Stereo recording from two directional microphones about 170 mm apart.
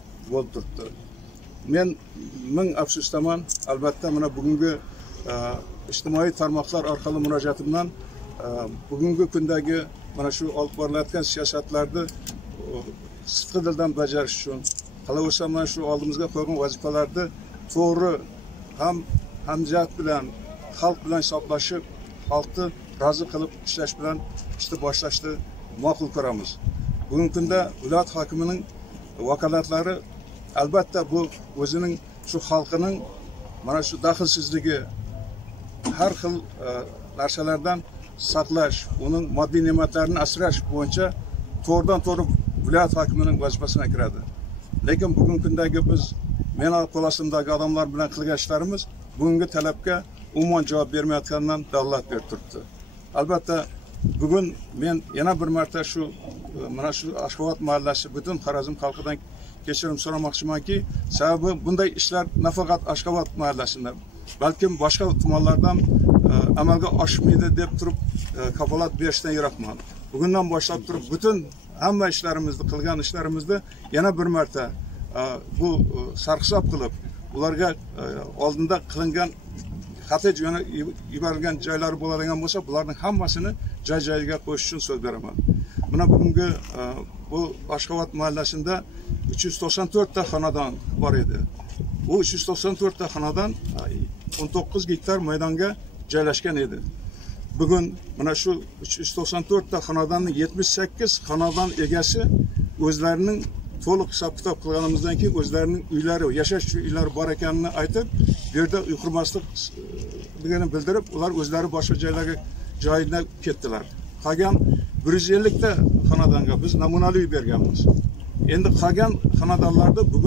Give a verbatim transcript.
bo'lib turibdi. Men ming afsusdaman. Albatta mana bugungi ijtimoiy tarmoqlar orqali murojaatimdan bugungi kundagi mana shu olib borilayotgan siyosatlarni sidqi dildan bajarish uchun, qolaversa mana shu oldimizga qo'ygan vazifalarni to'g'ri ham hamjihat bilan xalq bilan hisoblashib, xalqni rozi qilib ishlash bilan ishni boshlashni ma'qul ko'ramiz. Bugungi kunda viloyat hokimining vakolatlari albatta bu o'zining shu xalqining mana shu daxlsizligi, har xil narsalardan saqlash, uning moddiy ne'matlarini asrash bo'yicha to'g'ridan to'g'ri viloyat hokimining vazifasiga kiradi. Lekin bugungi kundagi biz men qo'lasimdagi odamlar bilan qilgan ishlarimiz bugungi talabga umuman javob bermayotganidan dalolat berib turibdi. Albatta bugun men yana bir marta shu mana shu Ashxobod mahallasi butun Xorazm xalqidan kechirim so'ramoqchimanki, sababi bunday ishlar nafaqat Ashxobod mahallasida, balkim boshqa tumanlardan amalga oshmaydi deb turib kafolat berishdan yiroqman. Bugundan boshlab turib butun hamma ishlarimizni, qilgan ishlarimizni yana bir marta bu sarhisob qilib, ularga oldinda qilingan xato yuborilgan joylari bo'ladigan bo'lsa, bularning hammasini joy-joyiga qo'yish uchun so'z beraman. Mana bugungi bu Ashxobod mahallasida uch yuz to'qson to'rt ta xonadon bor edi. Bu uch yuz to'qson to'rt ta xonadon o'n to'qqiz gektar maydonga joylashgan edi. Bugun mana shu uch yuz to'qson to'rt ta xonadonning yetmish sakkiz xonadon egasi o'zlarining to'liq hisob-kitob qilganimizdan keyin o'zlarining uylari, yashash uylari bor ekanini aytib, bu yerda uy qurmaslikligini bildirib, ular o'zlari boshqa joylarga joyina ketdilar. Qolgan bir yuz ellik ta xonadonga biz namunali uy berganmiz. Endi qolgan xonadonlarda bugun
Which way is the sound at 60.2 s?
10° right (ahead or behind).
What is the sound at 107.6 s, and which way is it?
Speech, 15° right (ahead or behind).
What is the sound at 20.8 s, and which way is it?
Speech, 20° right (ahead or behind).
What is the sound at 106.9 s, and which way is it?
Speech, centre (ahead or behind).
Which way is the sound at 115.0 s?
10° right (ahead or behind).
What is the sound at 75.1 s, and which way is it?
Speech, 15° right (ahead or behind).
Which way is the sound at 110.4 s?
15° right (ahead or behind).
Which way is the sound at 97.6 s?
20° right (ahead or behind).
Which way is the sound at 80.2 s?
15° right (ahead or behind).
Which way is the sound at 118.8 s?
15° right (ahead or behind).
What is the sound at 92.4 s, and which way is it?
A man's voice, 15° right (ahead or behind).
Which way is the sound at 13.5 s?
10° right (ahead or behind).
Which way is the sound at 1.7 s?
5° right (ahead or behind).